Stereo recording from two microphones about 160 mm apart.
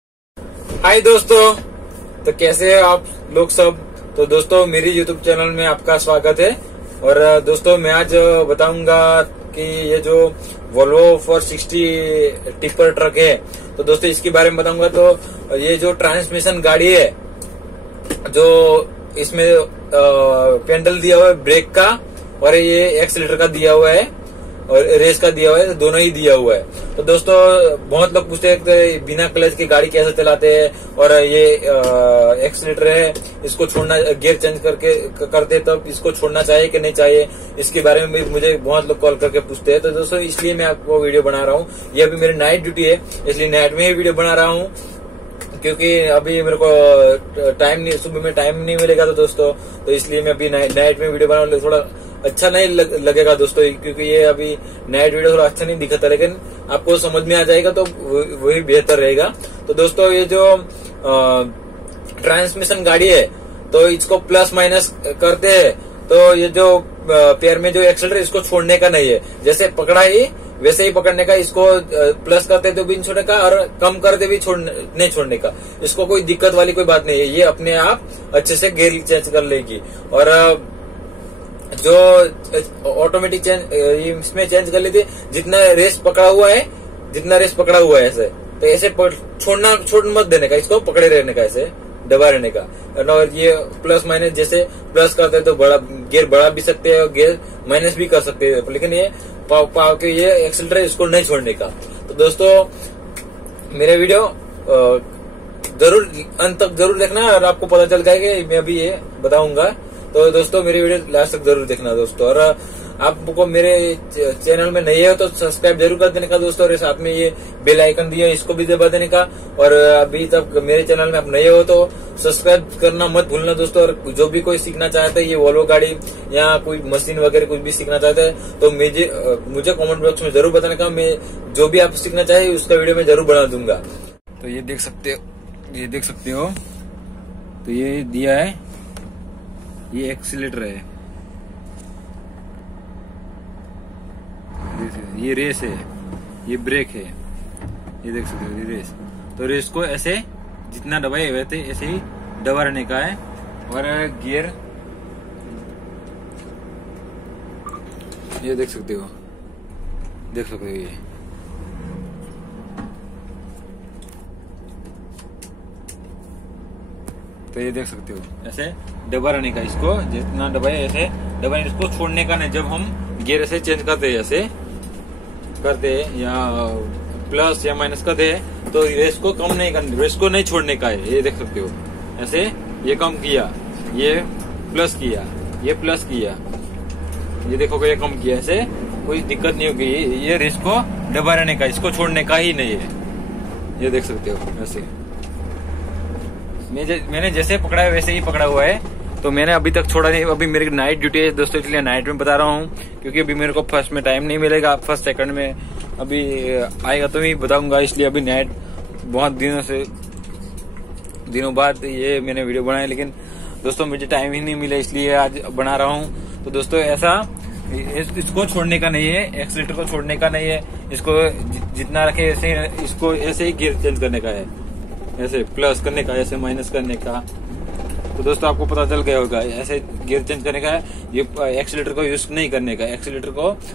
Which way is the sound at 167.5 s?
10° left (ahead or behind).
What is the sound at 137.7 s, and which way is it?
Speech, centre (ahead or behind).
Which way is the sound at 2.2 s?
20° left (ahead or behind).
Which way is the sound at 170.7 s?
60° right (ahead or behind).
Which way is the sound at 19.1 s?
15° left (ahead or behind).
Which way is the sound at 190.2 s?
10° left (ahead or behind).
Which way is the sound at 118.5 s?
15° left (ahead or behind).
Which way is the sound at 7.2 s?
20° left (ahead or behind).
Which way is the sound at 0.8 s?
15° left (ahead or behind).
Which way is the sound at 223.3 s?
5° left (ahead or behind).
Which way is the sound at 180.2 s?
5° right (ahead or behind).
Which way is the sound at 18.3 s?
20° left (ahead or behind).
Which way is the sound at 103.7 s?
15° left (ahead or behind).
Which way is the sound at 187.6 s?
5° right (ahead or behind).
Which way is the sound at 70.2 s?
20° left (ahead or behind).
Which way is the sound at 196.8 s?
5° left (ahead or behind).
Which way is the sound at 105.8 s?
15° left (ahead or behind).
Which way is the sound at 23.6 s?
15° left (ahead or behind).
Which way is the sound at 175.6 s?
10° right (ahead or behind).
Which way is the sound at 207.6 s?
40° left (ahead or behind).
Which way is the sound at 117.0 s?
15° left (ahead or behind).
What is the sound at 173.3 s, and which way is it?
Speech, 5° left (ahead or behind).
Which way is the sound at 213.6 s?
5° left (ahead or behind).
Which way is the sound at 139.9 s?
Centre (ahead or behind).